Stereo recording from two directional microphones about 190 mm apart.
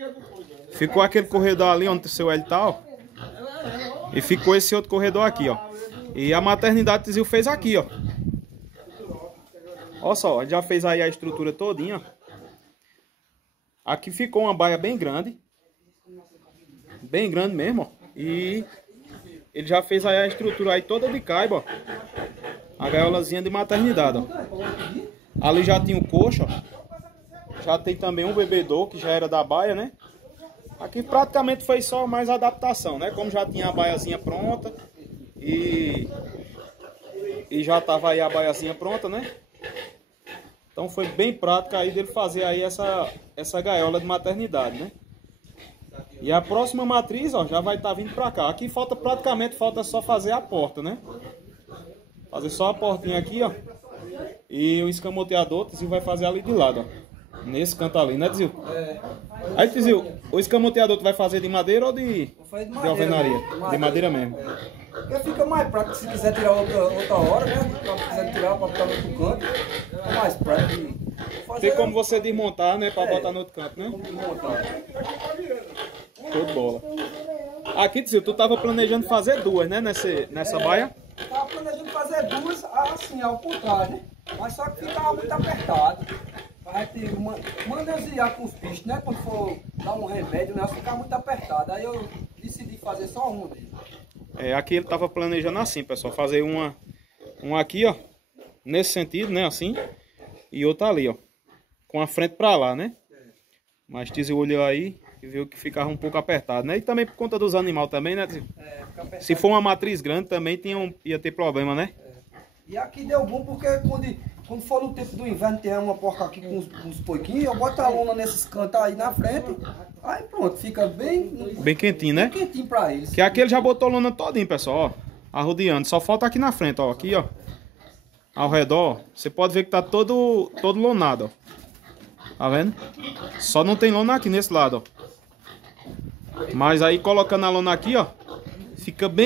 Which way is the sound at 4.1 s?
5° right (ahead or behind).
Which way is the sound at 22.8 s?
10° right (ahead or behind).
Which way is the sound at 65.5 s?
15° right (ahead or behind).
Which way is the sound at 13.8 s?
15° right (ahead or behind).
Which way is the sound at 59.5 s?
35° right (ahead or behind).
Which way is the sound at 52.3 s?
20° right (ahead or behind).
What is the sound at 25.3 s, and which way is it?
Speech, 10° right (ahead or behind).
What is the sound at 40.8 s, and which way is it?
Speech, 20° right (ahead or behind).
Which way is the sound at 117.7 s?
5° right (ahead or behind).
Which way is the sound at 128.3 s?
10° right (ahead or behind).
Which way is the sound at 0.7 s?
10° right (ahead or behind).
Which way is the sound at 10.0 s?
20° right (ahead or behind).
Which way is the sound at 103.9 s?
5° right (ahead or behind).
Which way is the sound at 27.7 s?
15° right (ahead or behind).